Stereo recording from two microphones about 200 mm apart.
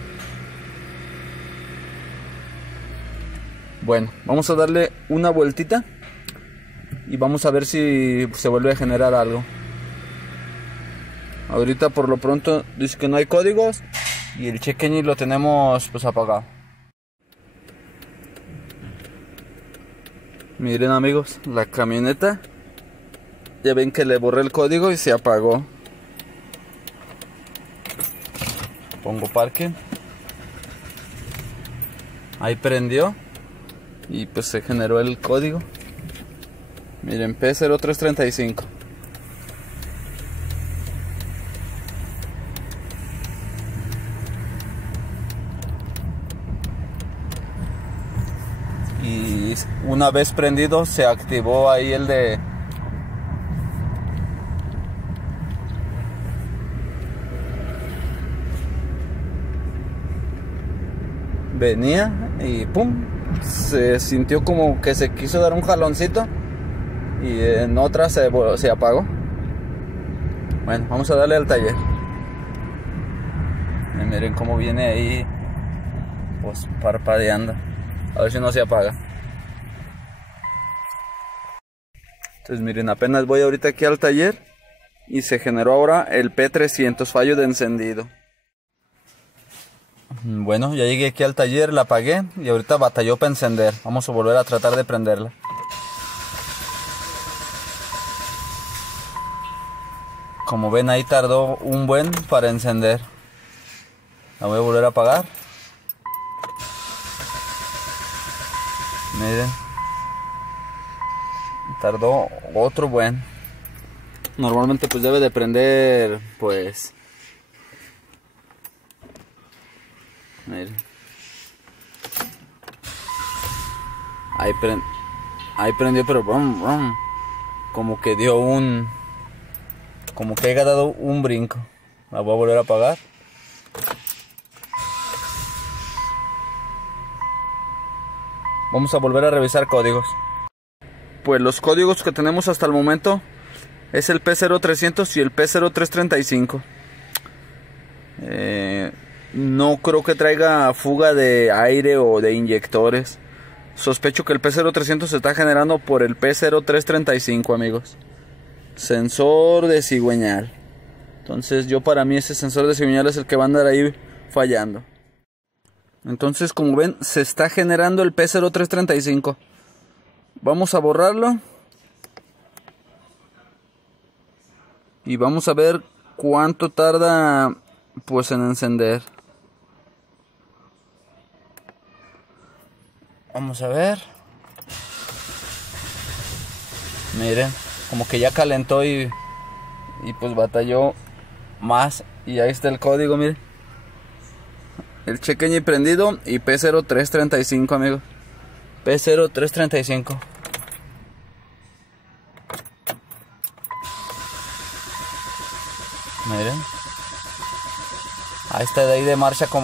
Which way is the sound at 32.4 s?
Centre (ahead or behind).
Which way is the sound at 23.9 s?
15° right (ahead or behind).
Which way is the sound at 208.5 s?
Centre (ahead or behind).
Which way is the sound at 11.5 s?
5° right (ahead or behind).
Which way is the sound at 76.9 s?
10° right (ahead or behind).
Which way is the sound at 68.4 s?
5° right (ahead or behind).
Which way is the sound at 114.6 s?
15° right (ahead or behind).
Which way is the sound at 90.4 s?
Centre (ahead or behind).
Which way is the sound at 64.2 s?
20° right (ahead or behind).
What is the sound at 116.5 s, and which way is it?
Speech, 15° right (ahead or behind).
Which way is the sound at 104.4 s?
Centre (ahead or behind).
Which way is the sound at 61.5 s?
20° right (ahead or behind).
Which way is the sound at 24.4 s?
Centre (ahead or behind).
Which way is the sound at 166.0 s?
5° right (ahead or behind).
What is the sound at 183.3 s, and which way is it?
Speech, centre (ahead or behind).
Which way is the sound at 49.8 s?
15° right (ahead or behind).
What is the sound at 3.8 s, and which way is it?
Speech, 5° right (ahead or behind).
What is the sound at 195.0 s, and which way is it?
Speech, centre (ahead or behind).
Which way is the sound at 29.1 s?
Centre (ahead or behind).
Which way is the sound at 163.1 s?
5° right (ahead or behind).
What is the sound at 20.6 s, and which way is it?
Speech, 15° right (ahead or behind).